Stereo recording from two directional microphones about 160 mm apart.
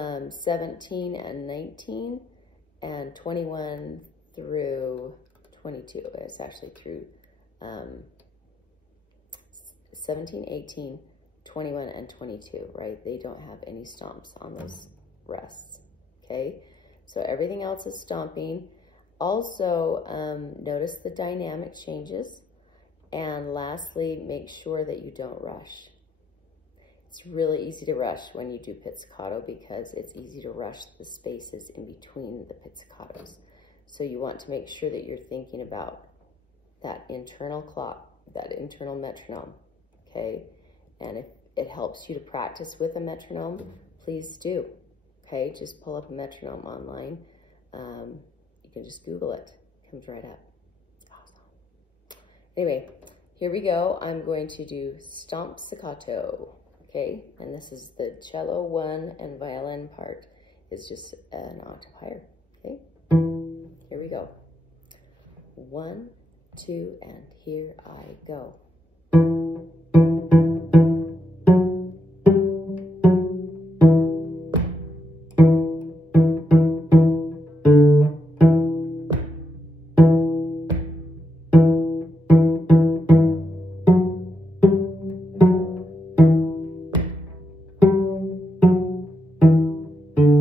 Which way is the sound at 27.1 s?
30° left (ahead or behind).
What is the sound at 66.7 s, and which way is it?
Speech, 30° left (ahead or behind).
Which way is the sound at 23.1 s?
25° left (ahead or behind).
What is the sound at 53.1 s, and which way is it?
Speech, 30° left (ahead or behind).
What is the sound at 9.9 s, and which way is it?
Speech, 30° left (ahead or behind).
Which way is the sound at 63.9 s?
30° left (ahead or behind).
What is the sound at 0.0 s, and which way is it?
Speech, 30° left (ahead or behind).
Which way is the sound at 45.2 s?
25° left (ahead or behind).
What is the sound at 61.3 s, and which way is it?
Speech, 30° left (ahead or behind).